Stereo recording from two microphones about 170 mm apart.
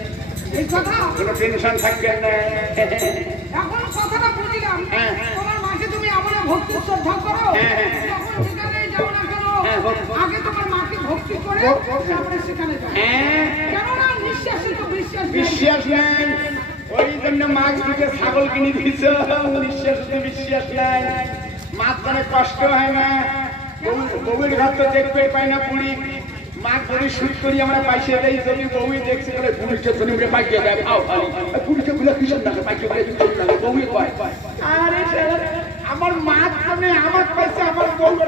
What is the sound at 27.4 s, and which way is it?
Speech, 40° left (ahead or behind).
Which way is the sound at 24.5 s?
35° left (ahead or behind).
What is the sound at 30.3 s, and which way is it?
Speech, 40° left (ahead or behind).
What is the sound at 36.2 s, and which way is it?
Speech, 40° left (ahead or behind).